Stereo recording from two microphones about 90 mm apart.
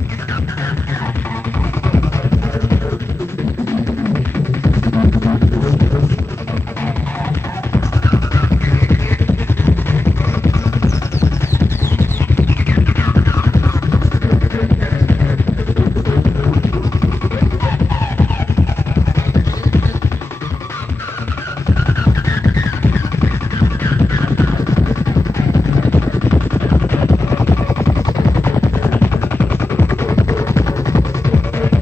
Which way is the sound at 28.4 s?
25° left (ahead or behind).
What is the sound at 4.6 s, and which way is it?
Music, 30° left (ahead or behind).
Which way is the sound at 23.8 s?
35° left (ahead or behind).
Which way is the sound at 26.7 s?
25° left (ahead or behind).